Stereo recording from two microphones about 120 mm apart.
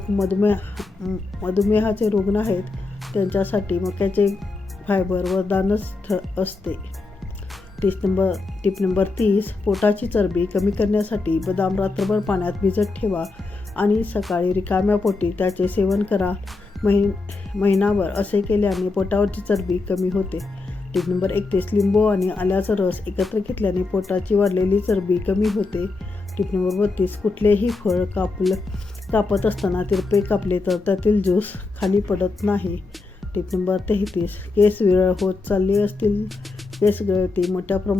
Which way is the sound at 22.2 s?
15° left (ahead or behind).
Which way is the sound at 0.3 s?
15° left (ahead or behind).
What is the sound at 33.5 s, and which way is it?
Speech, 10° left (ahead or behind).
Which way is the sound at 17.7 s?
10° left (ahead or behind).